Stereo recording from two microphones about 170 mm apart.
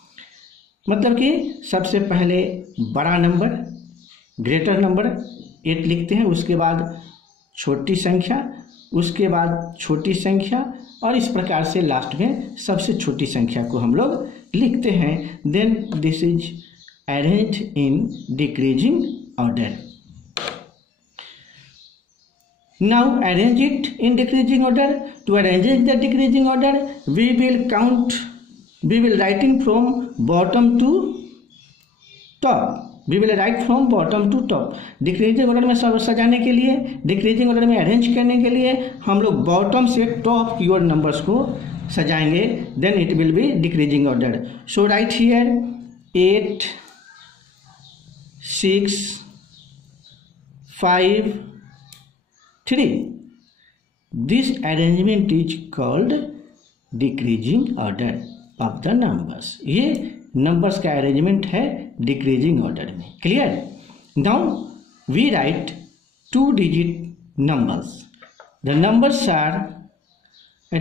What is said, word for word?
मतलब कि सबसे पहले बड़ा नंबर, ग्रेटर नंबर एट लिखते हैं, उसके बाद छोटी संख्या, उसके बाद छोटी संख्या, और इस प्रकार से लास्ट में सबसे छोटी संख्या को हम लोग लिखते हैं। Then this is arranged in decreasing order. Now arrange it in decreasing order. To arrange the decreasing order, we will count, we will writing from bottom to top. We will write from bottom to top. Decreasing order में सब सजाने के लिए, decreasing order में arrange करने के लिए हम लोग bottom से top की ओर numbers को सजाएंगे. Then it will be decreasing order. So write here eight, six, five, three. This arrangement is called decreasing order of the numbers. ये numbers का arrangement है decreasing order में. Clear? Now we write two digit numbers. The numbers are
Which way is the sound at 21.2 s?
45° right (ahead or behind).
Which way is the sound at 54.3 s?
45° right (ahead or behind).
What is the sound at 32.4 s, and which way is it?
A man's voice, 45° right (ahead or behind).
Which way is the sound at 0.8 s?
50° right (ahead or behind).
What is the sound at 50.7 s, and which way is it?
A woman's voice, 45° right (ahead or behind).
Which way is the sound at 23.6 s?
45° right (ahead or behind).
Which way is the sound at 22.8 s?
45° right (ahead or behind).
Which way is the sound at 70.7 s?
45° right (ahead or behind).